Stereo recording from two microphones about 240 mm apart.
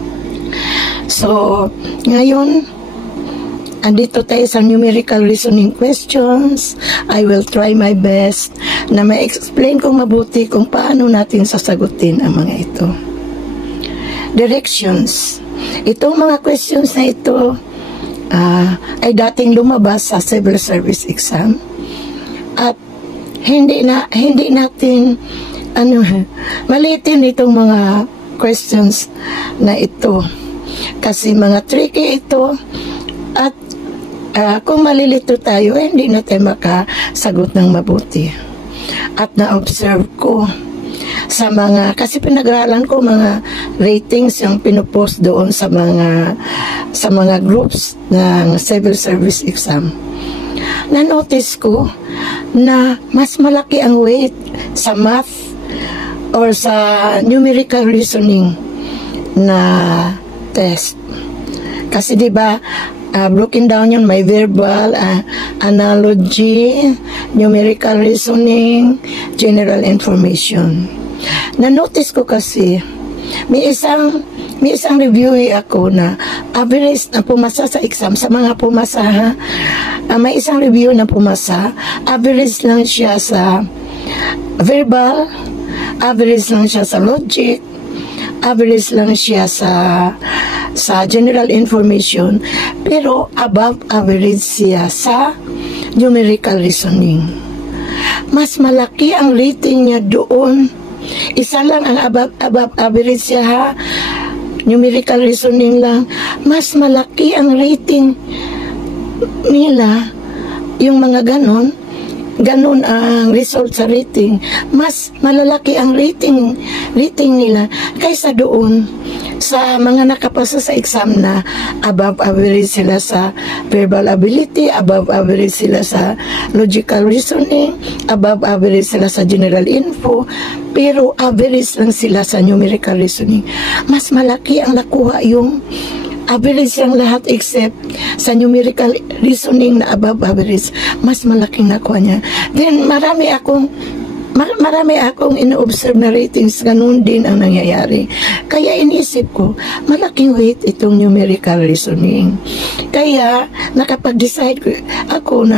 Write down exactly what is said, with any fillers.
So, ngayon, andito tayo sa numerical reasoning questions. I will try my best na ma-explain kong mabuti kung paano natin sasagutin ang mga ito. Directions. Itong mga questions na ito uh, ay dating lumabas sa civil service exam. At hindi na hindi natin ano malitin itong mga questions na ito. Kasi mga tricky ito at Uh, kung malilito tayo, eh, hindi na tayo makasagot ng mabuti. At na-observe ko sa mga, kasi pinag-aralan ko mga ratings yung pinupost doon sa mga sa mga groups ng civil service exam. Na-notice ko na mas malaki ang weight sa math or sa numerical reasoning na test. Kasi diba, Uh, broken down yun, may verbal, uh, analogy, numerical reasoning, general information. Na-notice ko kasi, may isang, may isang review ako na average na pumasa sa exam, sa mga pumasa ha, uh, may isang review na pumasa, average lang siya sa verbal, average lang siya sa logic, average lang siya sa sa general information, pero above average siya sa numerical reasoning. Mas malaki ang rating niya doon. Isa lang ang above, above average siya ha, numerical reasoning lang. Mas malaki ang rating nila, yung mga ganon, ganon ang result sa rating. Mas malalaki ang rating rating nila kaysa doon sa mga nakapasa sa exam na above average sila sa verbal ability, above average sila sa logical reasoning, above average sila sa general info, pero average lang sila sa numerical reasoning. Mas malaki ang nakuha yung average lang lahat except sa numerical reasoning na above average. Mas malaking nakuha niya. Then marami akong Marami akong ino-observe na ratings, ganun din ang nangyayari. Kaya inisip ko, malaking weight itong numerical reasoning. Kaya nakapag-decide ako na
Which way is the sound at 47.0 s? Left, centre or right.
Centre.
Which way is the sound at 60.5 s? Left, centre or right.
Centre.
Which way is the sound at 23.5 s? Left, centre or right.
Centre.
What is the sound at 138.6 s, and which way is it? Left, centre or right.
Speech, centre.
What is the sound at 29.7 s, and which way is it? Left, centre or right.
Speech, centre.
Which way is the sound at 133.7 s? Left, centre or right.
Centre.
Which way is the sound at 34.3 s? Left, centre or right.
Centre.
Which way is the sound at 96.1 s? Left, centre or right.
Centre.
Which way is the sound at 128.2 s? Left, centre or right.
Centre.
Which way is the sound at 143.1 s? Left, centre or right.
Centre.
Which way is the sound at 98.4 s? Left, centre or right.
Centre.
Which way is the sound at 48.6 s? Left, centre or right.
Centre.